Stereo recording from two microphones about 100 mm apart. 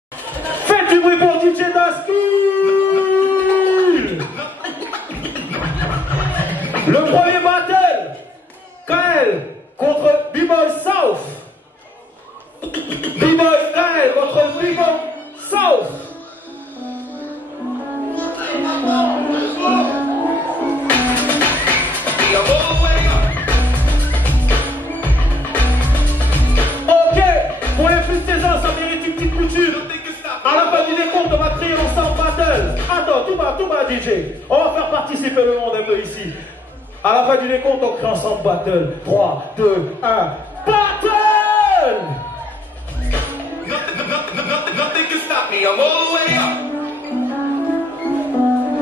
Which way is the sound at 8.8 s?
20° left (ahead or behind).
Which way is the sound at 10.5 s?
15° left (ahead or behind).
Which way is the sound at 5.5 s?
15° left (ahead or behind).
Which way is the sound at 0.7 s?
15° left (ahead or behind).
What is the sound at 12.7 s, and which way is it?
A man's voice, 15° left (ahead or behind).